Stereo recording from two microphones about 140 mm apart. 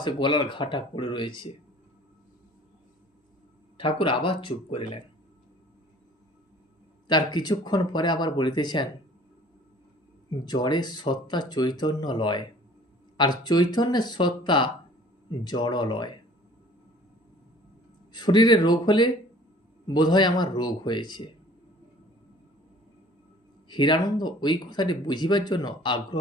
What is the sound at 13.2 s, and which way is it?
Speech, 30° left (ahead or behind).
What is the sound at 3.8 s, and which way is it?
Speech, 40° left (ahead or behind).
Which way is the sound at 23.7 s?
35° left (ahead or behind).